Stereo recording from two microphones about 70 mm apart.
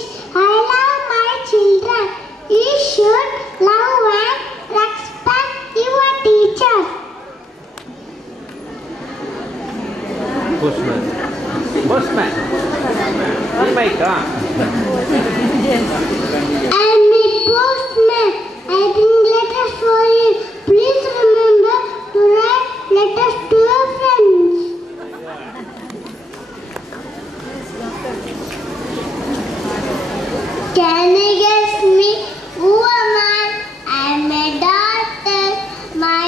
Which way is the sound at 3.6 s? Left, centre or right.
Centre.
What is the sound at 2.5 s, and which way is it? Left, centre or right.
Child singing, centre.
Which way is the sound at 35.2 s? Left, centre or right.
Centre.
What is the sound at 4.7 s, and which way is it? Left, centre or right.
Child singing, centre.